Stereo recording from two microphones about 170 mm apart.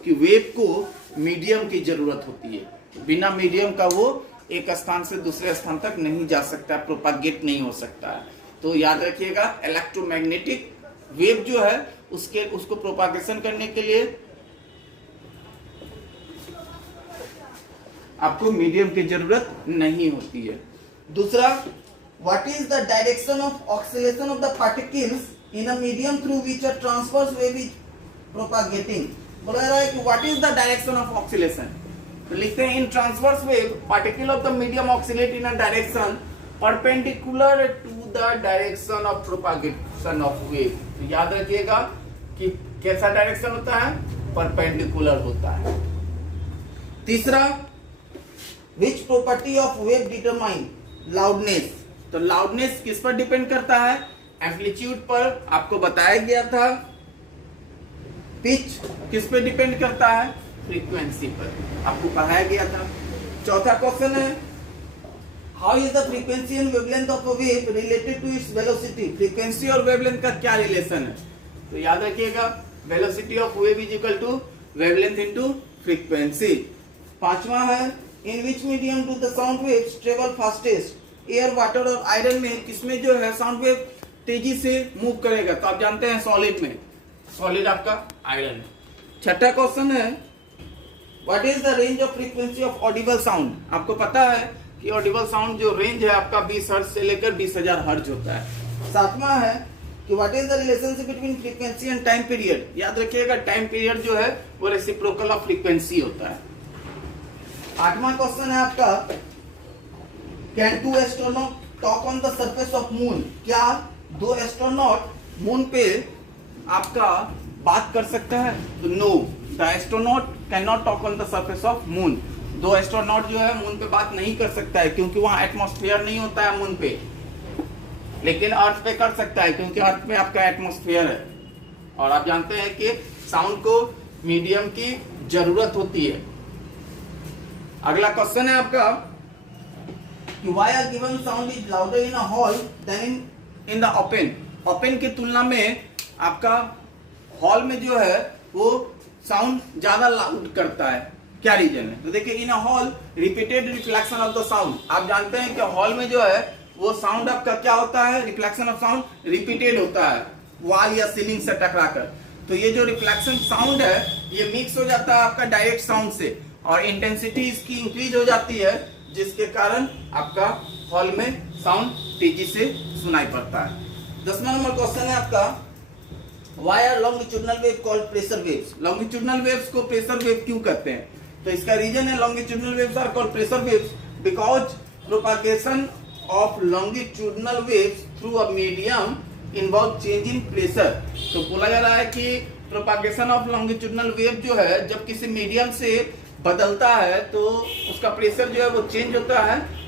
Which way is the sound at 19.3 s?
90° right.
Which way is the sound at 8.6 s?
60° right (ahead or behind).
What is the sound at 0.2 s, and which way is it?
A man's voice, 80° right.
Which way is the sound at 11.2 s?
55° right (ahead or behind).